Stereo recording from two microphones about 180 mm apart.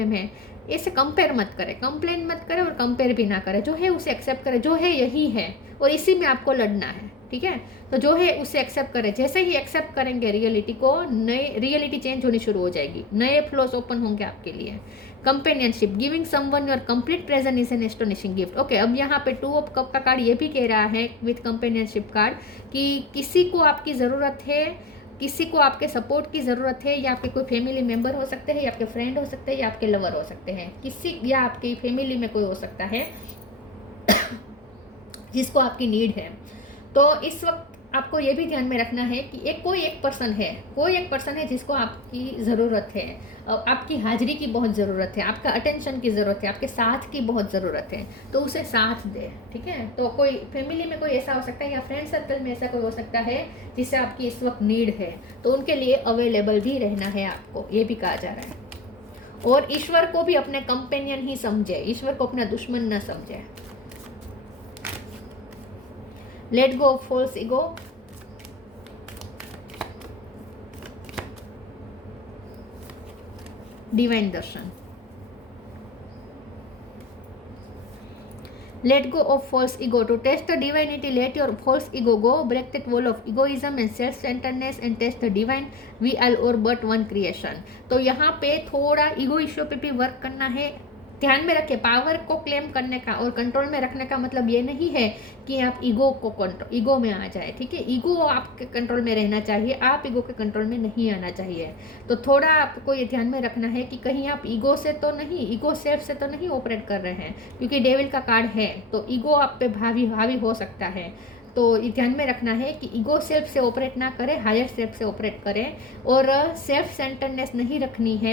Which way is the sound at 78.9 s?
55° left (ahead or behind).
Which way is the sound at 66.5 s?
50° left (ahead or behind).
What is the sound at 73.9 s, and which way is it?
A woman's voice, 55° left (ahead or behind).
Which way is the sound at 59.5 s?
50° left (ahead or behind).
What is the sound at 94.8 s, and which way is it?
A woman's voice, 50° left (ahead or behind).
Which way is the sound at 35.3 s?
45° left (ahead or behind).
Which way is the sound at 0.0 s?
60° left (ahead or behind).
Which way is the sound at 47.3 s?
50° left (ahead or behind).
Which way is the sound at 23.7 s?
60° left (ahead or behind).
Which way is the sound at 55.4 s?
55° left (ahead or behind).